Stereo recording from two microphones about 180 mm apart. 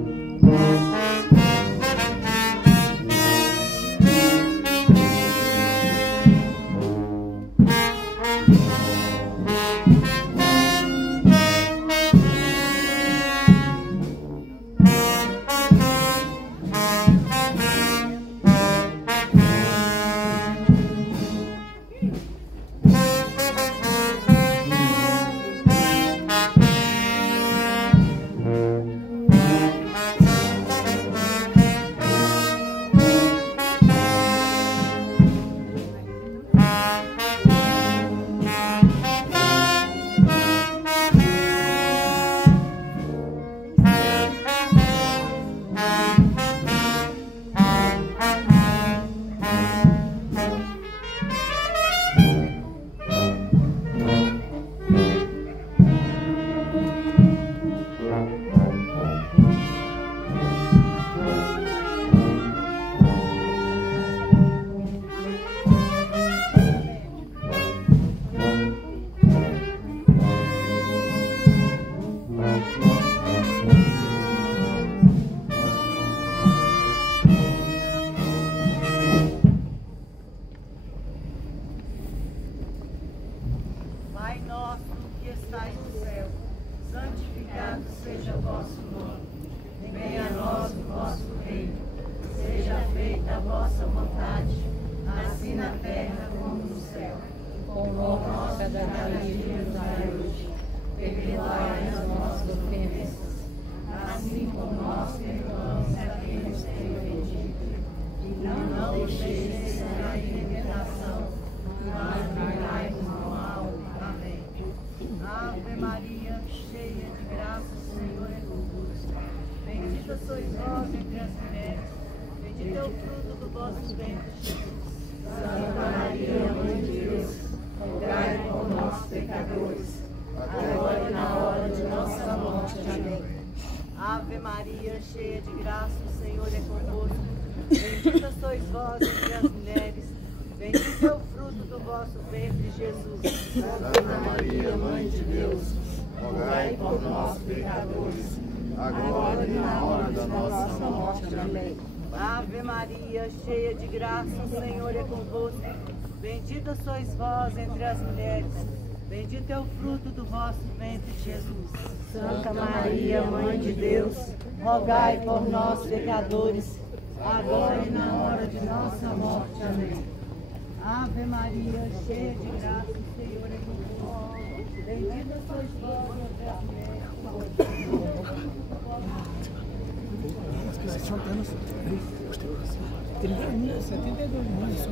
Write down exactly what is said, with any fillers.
Bendita sois vós entre as mulheres, bendito é o fruto do vosso ventre, Jesus. Santa Maria, Mãe de Deus, rogai por nós, pecadores, agora e na hora de nossa morte. Amém. Ave Maria, cheia de graça, o Senhor é convosco. Bendita sois vós entre as mulheres. setenta e dois anos.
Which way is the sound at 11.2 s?
Centre (ahead or behind).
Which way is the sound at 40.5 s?
15° left (ahead or behind).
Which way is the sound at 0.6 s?
15° left (ahead or behind).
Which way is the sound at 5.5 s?
15° left (ahead or behind).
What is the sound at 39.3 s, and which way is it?
Brass instrument, 5° left (ahead or behind).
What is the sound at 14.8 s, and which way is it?
Music, 15° left (ahead or behind).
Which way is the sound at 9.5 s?
10° left (ahead or behind).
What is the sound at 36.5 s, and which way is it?
Music, 15° left (ahead or behind).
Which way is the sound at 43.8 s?
10° left (ahead or behind).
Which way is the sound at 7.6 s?
10° left (ahead or behind).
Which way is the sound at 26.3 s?
5° left (ahead or behind).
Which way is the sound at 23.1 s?
15° left (ahead or behind).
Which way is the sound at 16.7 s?
15° left (ahead or behind).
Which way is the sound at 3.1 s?
45° left (ahead or behind).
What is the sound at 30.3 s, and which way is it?
Music, 20° left (ahead or behind).